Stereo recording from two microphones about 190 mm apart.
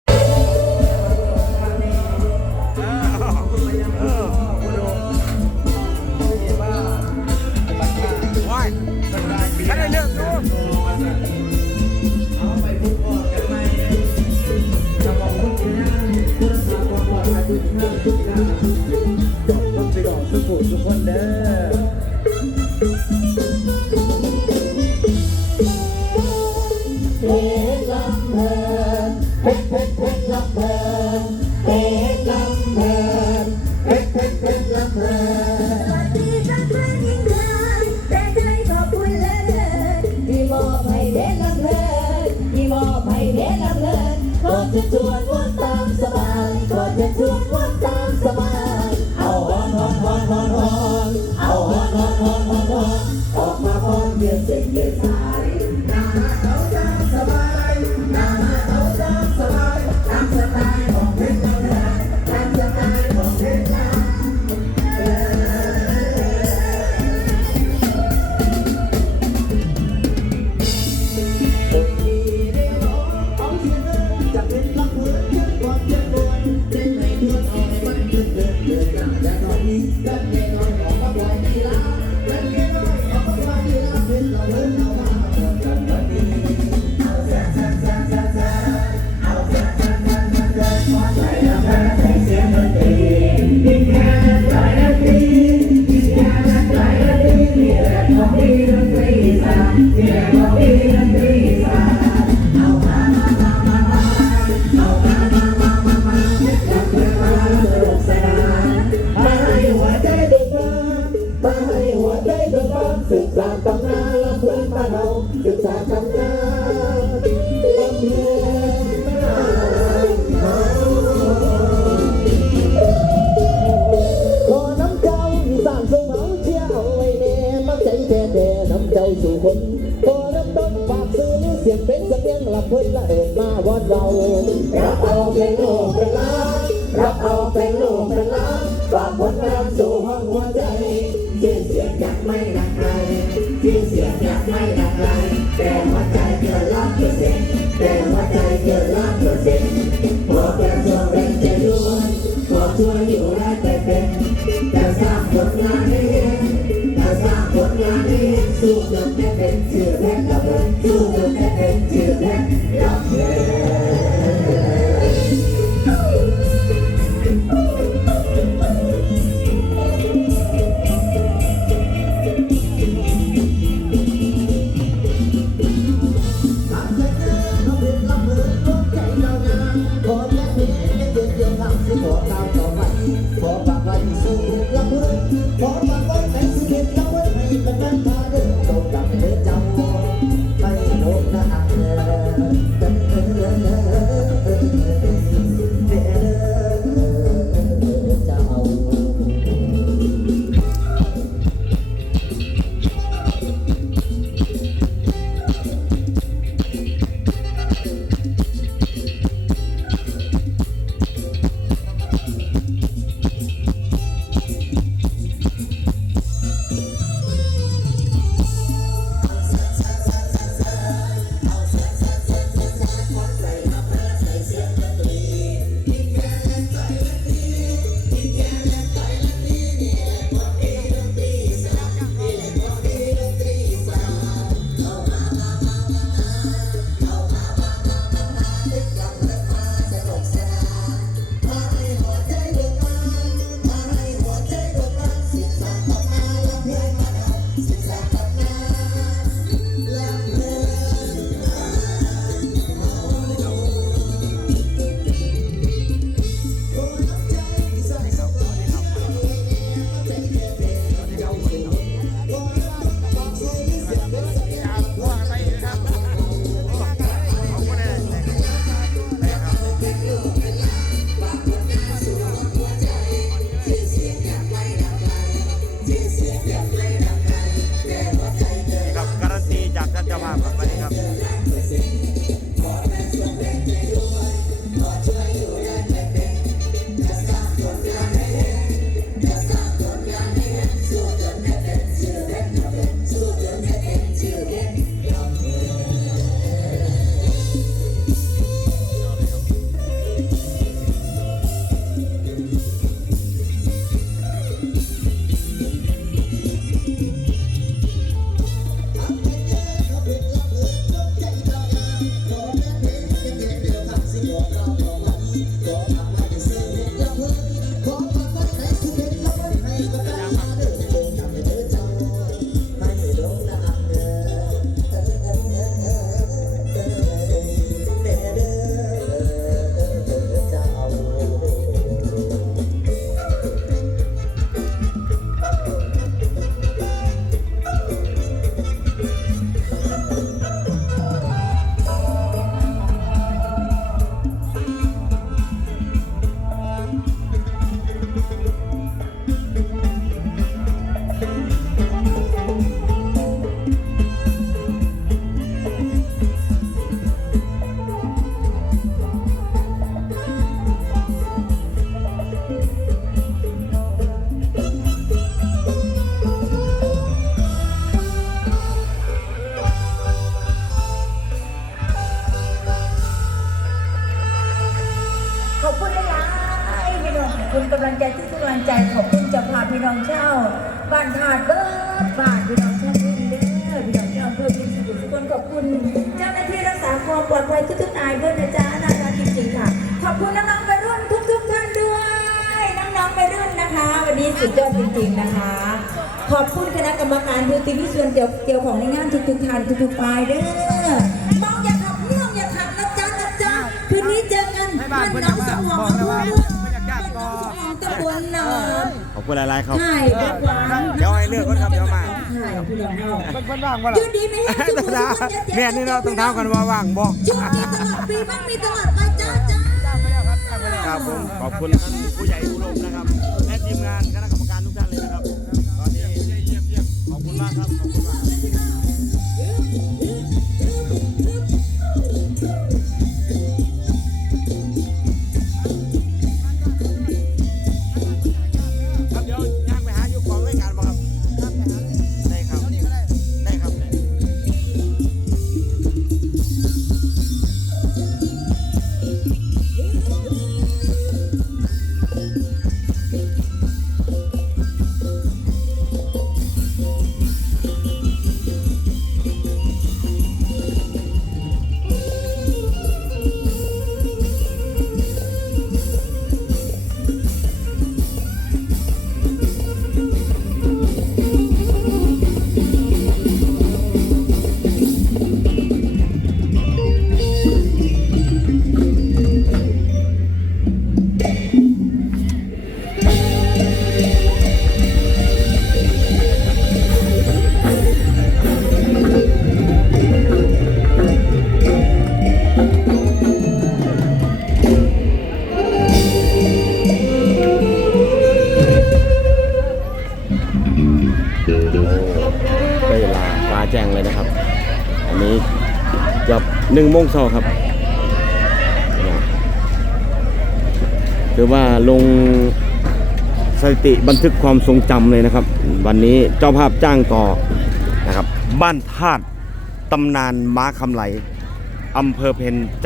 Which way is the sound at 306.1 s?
50° left (ahead or behind).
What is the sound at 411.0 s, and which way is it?
Music, 15° left (ahead or behind).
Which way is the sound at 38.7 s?
60° left (ahead or behind).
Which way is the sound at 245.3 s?
40° left (ahead or behind).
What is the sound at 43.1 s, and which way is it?
Music, 30° left (ahead or behind).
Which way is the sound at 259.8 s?
45° left (ahead or behind).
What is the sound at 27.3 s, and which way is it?
Music, 25° left (ahead or behind).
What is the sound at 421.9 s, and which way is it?
Speech, 10° left (ahead or behind).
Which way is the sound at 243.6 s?
45° left (ahead or behind).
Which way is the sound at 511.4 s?
5° left (ahead or behind).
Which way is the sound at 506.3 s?
5° left (ahead or behind).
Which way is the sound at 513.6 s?
10° left (ahead or behind).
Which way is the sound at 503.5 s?
5° left (ahead or behind).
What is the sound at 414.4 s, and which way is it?
Music, 5° left (ahead or behind).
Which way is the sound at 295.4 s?
30° left (ahead or behind).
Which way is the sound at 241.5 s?
45° left (ahead or behind).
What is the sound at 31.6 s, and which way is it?
Music, 35° left (ahead or behind).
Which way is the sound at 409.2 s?
25° left (ahead or behind).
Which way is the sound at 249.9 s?
60° left (ahead or behind).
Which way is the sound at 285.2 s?
70° left (ahead or behind).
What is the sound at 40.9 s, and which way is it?
Music, 35° left (ahead or behind).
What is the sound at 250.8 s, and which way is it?
Music, 70° left (ahead or behind).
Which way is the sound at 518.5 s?
10° left (ahead or behind).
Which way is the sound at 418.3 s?
75° left (ahead or behind).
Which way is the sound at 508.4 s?
40° left (ahead or behind).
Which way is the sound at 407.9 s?
15° left (ahead or behind).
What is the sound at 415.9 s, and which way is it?
Music, centre (ahead or behind).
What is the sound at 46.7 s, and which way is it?
Music, 15° left (ahead or behind).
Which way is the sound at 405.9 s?
10° left (ahead or behind).